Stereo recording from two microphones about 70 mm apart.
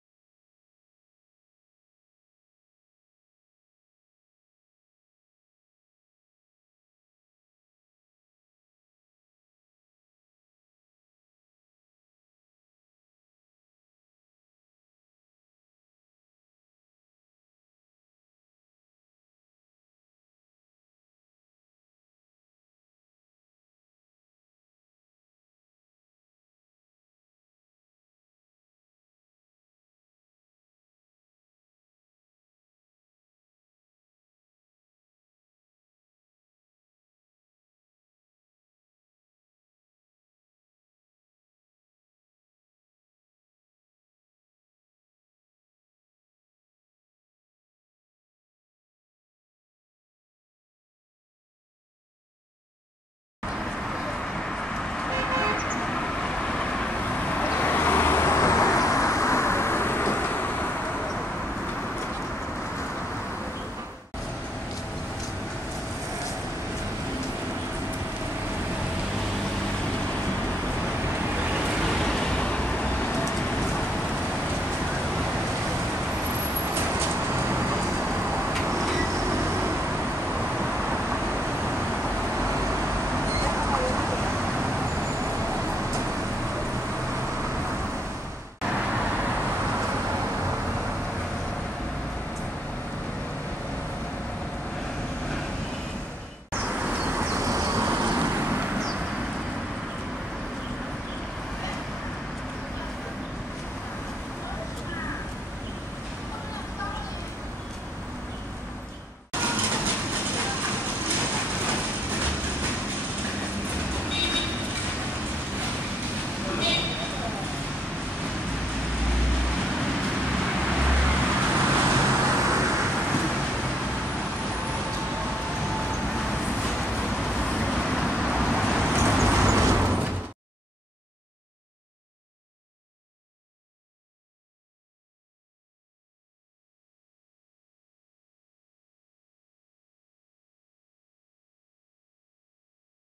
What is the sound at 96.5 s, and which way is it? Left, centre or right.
Vehicle, right.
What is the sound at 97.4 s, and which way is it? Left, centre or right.
Vehicle, right.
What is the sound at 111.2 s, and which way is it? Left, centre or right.
Vehicle, right.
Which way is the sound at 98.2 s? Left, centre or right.
Right.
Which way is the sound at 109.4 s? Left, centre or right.
Right.